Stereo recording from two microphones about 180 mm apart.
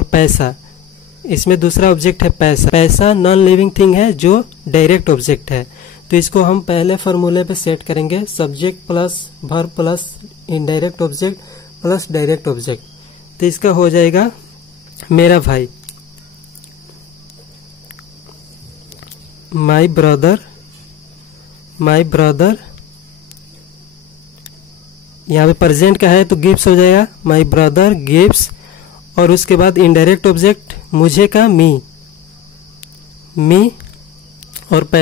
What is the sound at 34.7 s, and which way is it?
Speech, 60° left (ahead or behind).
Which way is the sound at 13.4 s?
45° left (ahead or behind).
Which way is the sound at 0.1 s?
45° left (ahead or behind).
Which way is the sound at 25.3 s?
55° left (ahead or behind).